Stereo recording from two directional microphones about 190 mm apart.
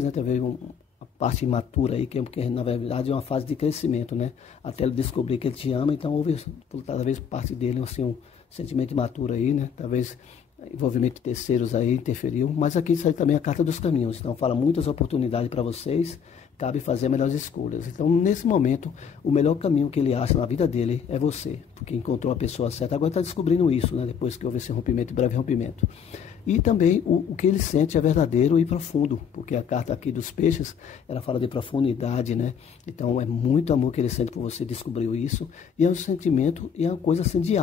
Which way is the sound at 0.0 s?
35° left (ahead or behind).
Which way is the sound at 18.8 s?
35° left (ahead or behind).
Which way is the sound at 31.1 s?
30° left (ahead or behind).